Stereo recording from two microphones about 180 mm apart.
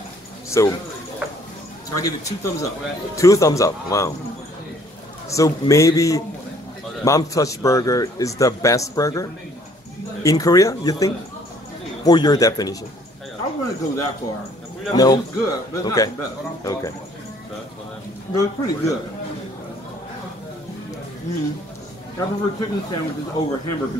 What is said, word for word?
So I'll give it two thumbs up. Two thumbs up. Wow. So maybe Mom Touch Burger is the best burger in Korea, you think? For your definition? I wouldn't go that far. No? It's good, but it's okay. Not the best. Okay. But it's pretty good. Mm. I prefer chicken sandwiches over hamburgers.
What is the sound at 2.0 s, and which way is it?
A man's voice, 20° left (ahead or behind).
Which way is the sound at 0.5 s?
15° left (ahead or behind).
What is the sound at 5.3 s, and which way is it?
A man's voice, 20° left (ahead or behind).